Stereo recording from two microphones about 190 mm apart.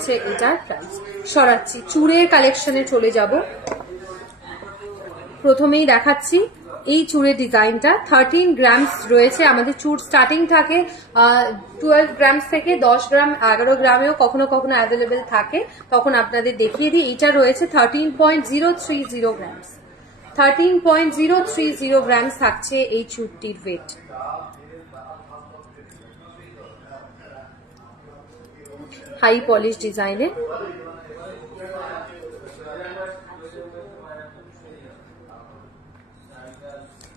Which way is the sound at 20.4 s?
60° left (ahead or behind).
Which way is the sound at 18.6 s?
65° left (ahead or behind).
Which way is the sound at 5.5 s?
65° left (ahead or behind).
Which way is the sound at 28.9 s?
65° left (ahead or behind).